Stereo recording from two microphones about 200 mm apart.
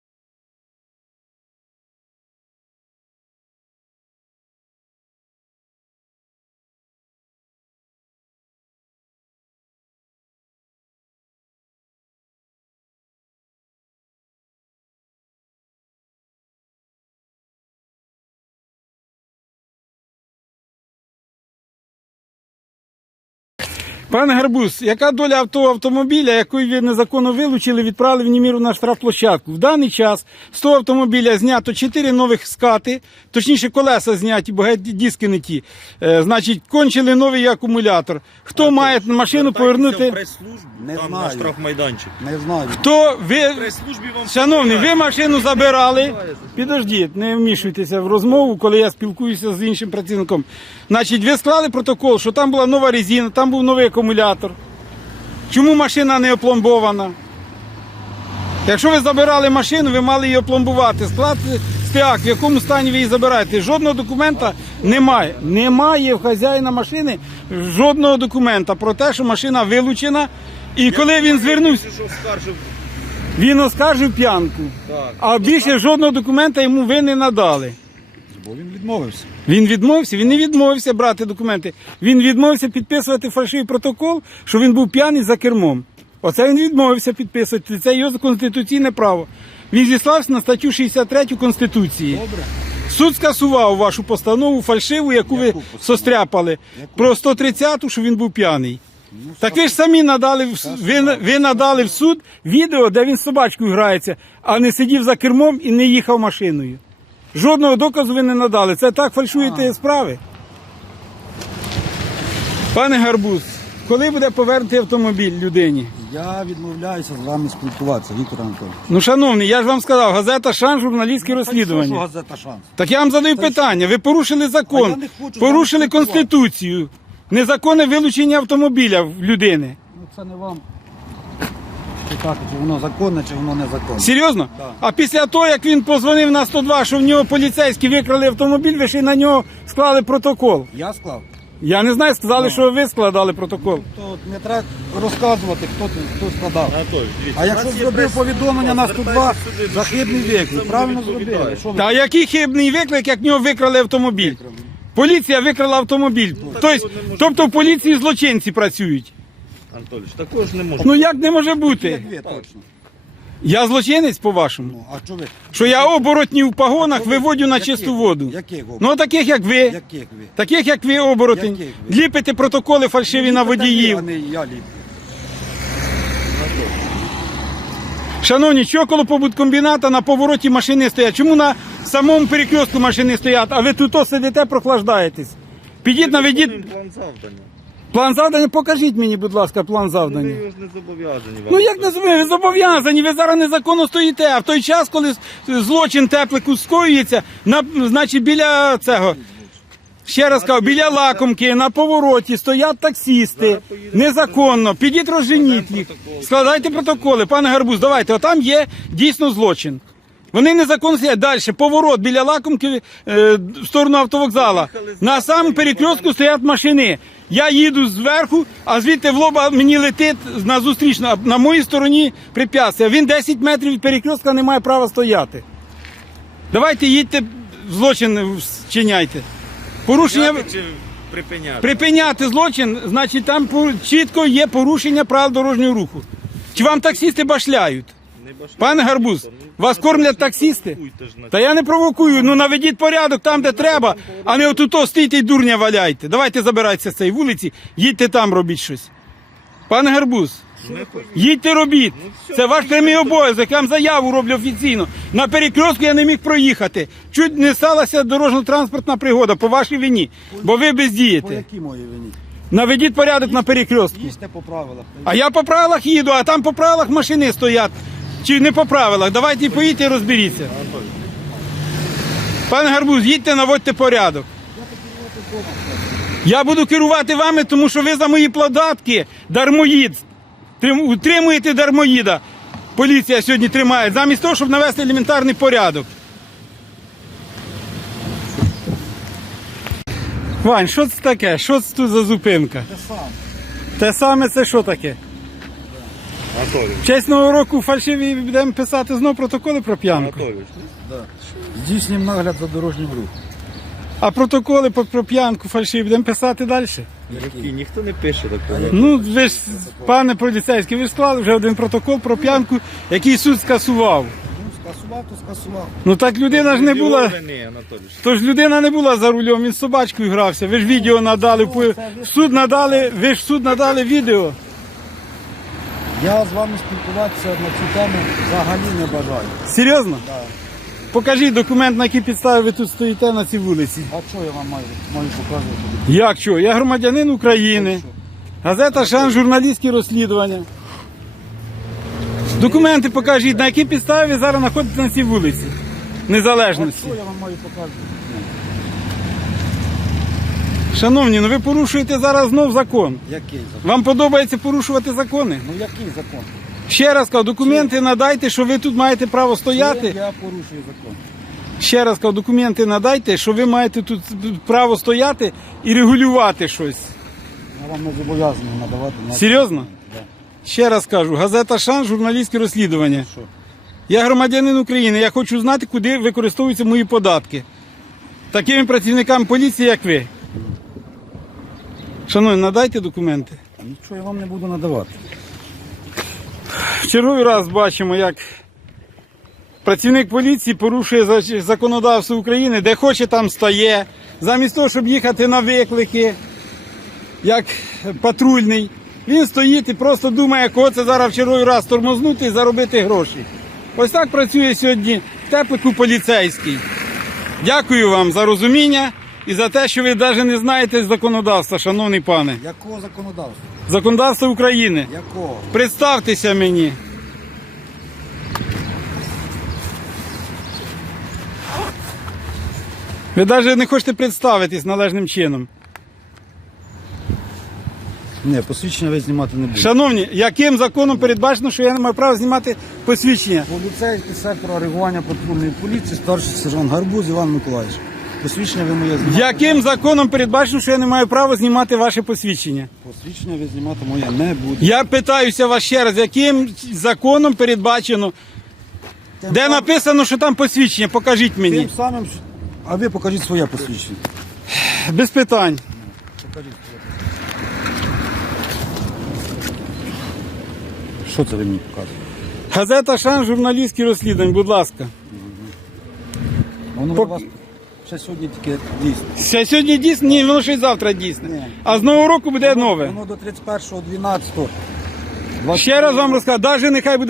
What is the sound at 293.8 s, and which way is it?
Speech, 10° right (ahead or behind).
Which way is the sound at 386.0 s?
5° right (ahead or behind).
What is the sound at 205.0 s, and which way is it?
Speech, 15° left (ahead or behind).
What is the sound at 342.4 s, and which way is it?
A man's voice, centre (ahead or behind).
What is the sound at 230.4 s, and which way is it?
Speech, 65° right (ahead or behind).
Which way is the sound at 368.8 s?
5° right (ahead or behind).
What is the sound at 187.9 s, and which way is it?
A man's voice, 10° right (ahead or behind).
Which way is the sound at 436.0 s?
15° right (ahead or behind).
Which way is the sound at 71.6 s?
10° left (ahead or behind).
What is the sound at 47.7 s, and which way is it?
A man's voice, 15° right (ahead or behind).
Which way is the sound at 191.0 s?
70° right (ahead or behind).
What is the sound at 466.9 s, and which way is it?
Speech, 5° right (ahead or behind).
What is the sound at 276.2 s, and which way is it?
A man's voice, centre (ahead or behind).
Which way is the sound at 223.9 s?
15° right (ahead or behind).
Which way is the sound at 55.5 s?
Centre (ahead or behind).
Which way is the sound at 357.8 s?
5° right (ahead or behind).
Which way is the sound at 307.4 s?
65° right (ahead or behind).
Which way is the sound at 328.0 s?
50° left (ahead or behind).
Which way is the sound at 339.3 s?
20° right (ahead or behind).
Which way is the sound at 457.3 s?
60° left (ahead or behind).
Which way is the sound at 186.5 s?
60° right (ahead or behind).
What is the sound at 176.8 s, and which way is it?
Vehicle, 30° left (ahead or behind).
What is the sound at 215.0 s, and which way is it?
Speech, centre (ahead or behind).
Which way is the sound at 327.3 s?
35° left (ahead or behind).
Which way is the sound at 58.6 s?
Centre (ahead or behind).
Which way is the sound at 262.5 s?
10° right (ahead or behind).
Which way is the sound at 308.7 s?
5° right (ahead or behind).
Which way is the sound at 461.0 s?
5° right (ahead or behind).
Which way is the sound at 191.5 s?
15° right (ahead or behind).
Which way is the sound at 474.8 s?
55° left (ahead or behind).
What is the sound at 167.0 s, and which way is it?
A man's voice, centre (ahead or behind).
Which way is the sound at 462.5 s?
10° right (ahead or behind).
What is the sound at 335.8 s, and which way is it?
A man's voice, 5° right (ahead or behind).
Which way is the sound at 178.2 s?
5° right (ahead or behind).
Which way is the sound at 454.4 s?
Centre (ahead or behind).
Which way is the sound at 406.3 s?
50° left (ahead or behind).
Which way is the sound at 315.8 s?
5° right (ahead or behind).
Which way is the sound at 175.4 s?
45° left (ahead or behind).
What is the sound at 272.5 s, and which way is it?
A man's voice, centre (ahead or behind).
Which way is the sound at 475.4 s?
10° right (ahead or behind).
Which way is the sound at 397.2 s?
10° left (ahead or behind).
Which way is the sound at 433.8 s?
15° left (ahead or behind).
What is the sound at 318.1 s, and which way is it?
Speech, 10° right (ahead or behind).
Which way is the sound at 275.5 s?
55° left (ahead or behind).